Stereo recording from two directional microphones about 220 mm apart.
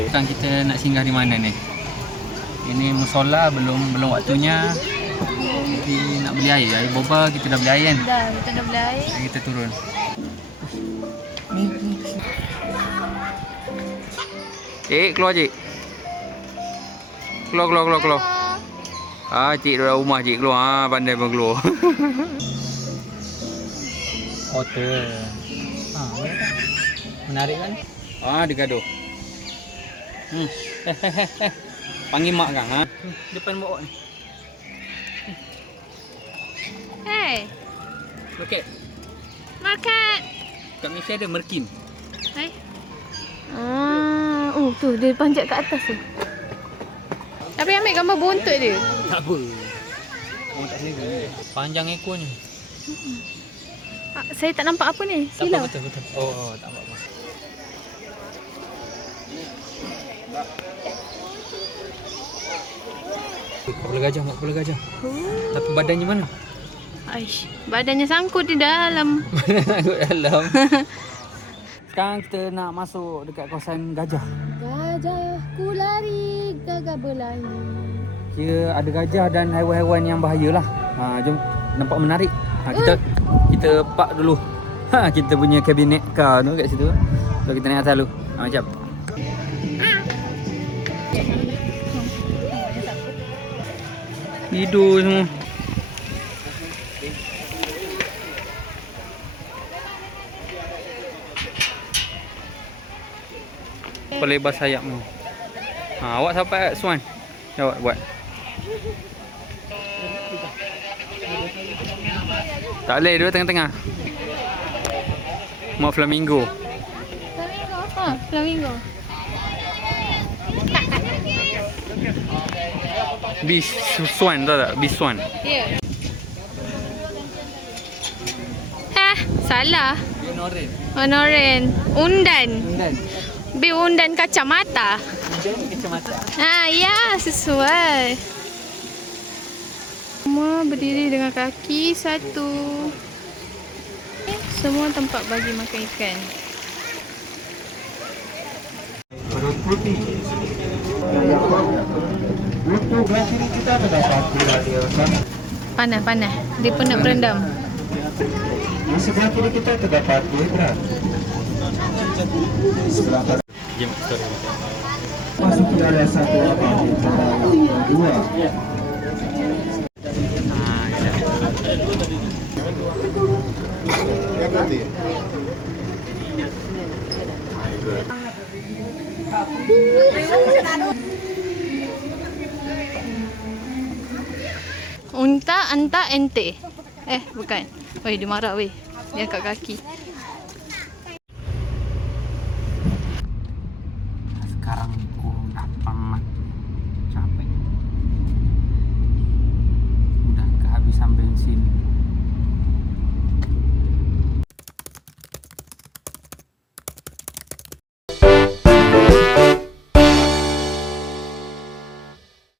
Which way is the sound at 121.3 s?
40° right (ahead or behind).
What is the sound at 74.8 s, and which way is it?
Speech, 15° right (ahead or behind).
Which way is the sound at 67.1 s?
10° right (ahead or behind).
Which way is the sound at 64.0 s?
45° right (ahead or behind).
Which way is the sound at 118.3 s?
25° left (ahead or behind).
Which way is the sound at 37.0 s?
Centre (ahead or behind).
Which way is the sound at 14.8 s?
10° right (ahead or behind).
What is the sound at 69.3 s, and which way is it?
Speech, 50° right (ahead or behind).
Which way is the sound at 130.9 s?
Centre (ahead or behind).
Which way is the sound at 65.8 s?
50° right (ahead or behind).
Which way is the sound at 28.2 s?
40° left (ahead or behind).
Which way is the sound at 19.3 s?
10° right (ahead or behind).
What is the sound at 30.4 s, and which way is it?
Speech, 30° left (ahead or behind).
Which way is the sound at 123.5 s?
15° right (ahead or behind).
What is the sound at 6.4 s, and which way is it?
A man's voice, 15° right (ahead or behind).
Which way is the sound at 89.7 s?
15° right (ahead or behind).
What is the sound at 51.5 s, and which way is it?
Speech, 30° right (ahead or behind).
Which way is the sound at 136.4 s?
5° left (ahead or behind).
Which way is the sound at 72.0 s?
10° right (ahead or behind).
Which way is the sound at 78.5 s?
10° right (ahead or behind).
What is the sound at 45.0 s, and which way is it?
Speech, 5° right (ahead or behind).